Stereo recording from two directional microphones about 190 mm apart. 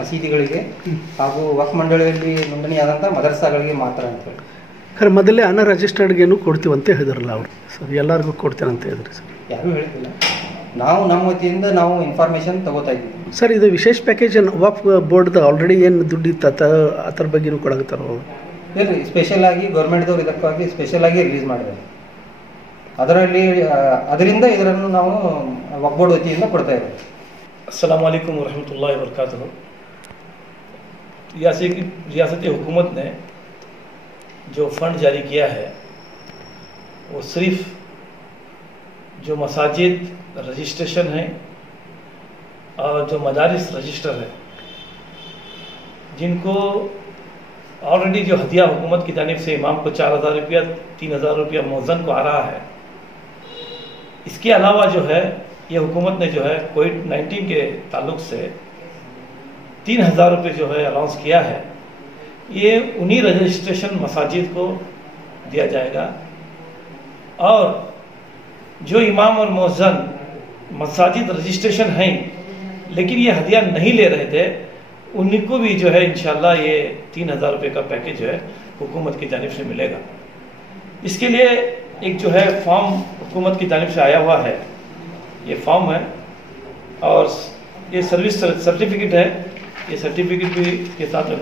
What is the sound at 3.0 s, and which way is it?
A man's voice, 15° left (ahead or behind).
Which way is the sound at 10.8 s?
20° left (ahead or behind).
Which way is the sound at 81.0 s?
Centre (ahead or behind).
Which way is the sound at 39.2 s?
5° right (ahead or behind).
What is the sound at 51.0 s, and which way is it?
A man's voice, centre (ahead or behind).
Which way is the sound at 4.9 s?
10° left (ahead or behind).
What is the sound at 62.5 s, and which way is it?
A man's voice, 5° right (ahead or behind).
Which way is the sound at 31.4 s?
Centre (ahead or behind).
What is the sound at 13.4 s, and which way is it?
A man's voice, 5° left (ahead or behind).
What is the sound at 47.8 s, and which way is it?
A man's voice, centre (ahead or behind).